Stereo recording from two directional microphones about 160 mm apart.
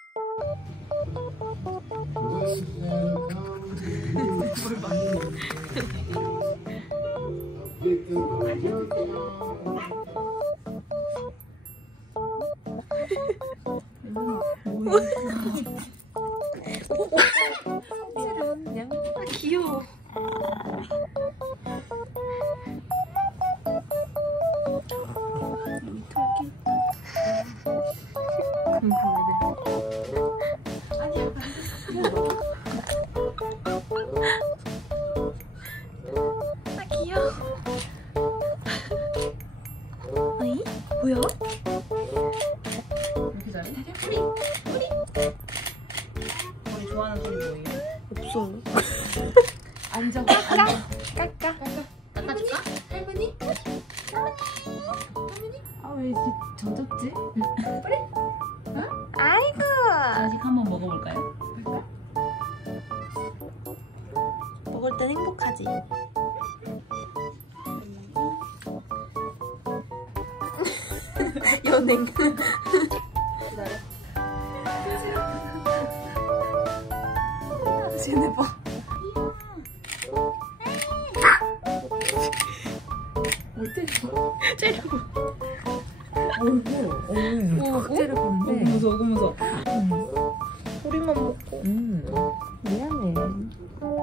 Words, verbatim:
그냥 아 귀여워. 여기 털기 궁금해. 아니야. 아 귀여워. 아이 뭐야? 이렇게 잘해? 뿌리 뿌리. 우리 좋아하는 소리 뭐예요? 없어. 앉아. 앉아. 깎아. 깎아. 깎아줄까? 할머니? 할머니? 아 왜 이렇게 젖었지? 그래? 어? 아이고. 간식 한번 먹어볼까요? 볼까? 먹을 땐 행복하지. 연행. 기다려. 쟤네 봐. 째려봐. 어이구, 어이구, 째려보는데. 너무 무서워, 너무 무서워. 응. 소리만 먹고. 음. 미안해.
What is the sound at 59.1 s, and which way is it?
Music, 30° left (ahead or behind).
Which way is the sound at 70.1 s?
Centre (ahead or behind).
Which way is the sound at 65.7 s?
Centre (ahead or behind).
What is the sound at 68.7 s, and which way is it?
Music, 5° left (ahead or behind).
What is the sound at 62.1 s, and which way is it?
Music, centre (ahead or behind).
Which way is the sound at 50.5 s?
40° left (ahead or behind).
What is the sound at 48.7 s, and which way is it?
Speech, 40° left (ahead or behind).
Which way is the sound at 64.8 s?
40° left (ahead or behind).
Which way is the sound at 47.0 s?
Centre (ahead or behind).